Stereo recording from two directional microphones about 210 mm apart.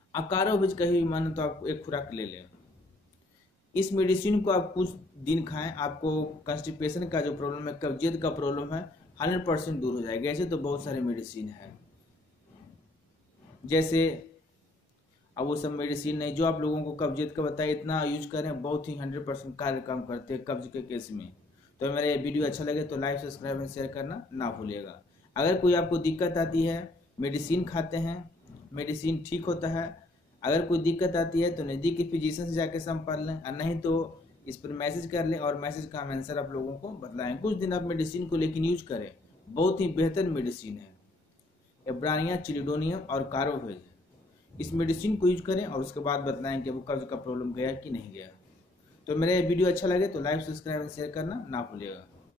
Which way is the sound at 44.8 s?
15° left (ahead or behind).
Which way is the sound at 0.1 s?
15° left (ahead or behind).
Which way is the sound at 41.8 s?
15° left (ahead or behind).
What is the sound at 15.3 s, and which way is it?
Speech, 15° left (ahead or behind).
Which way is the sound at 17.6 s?
15° left (ahead or behind).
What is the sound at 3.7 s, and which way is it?
Speech, 15° left (ahead or behind).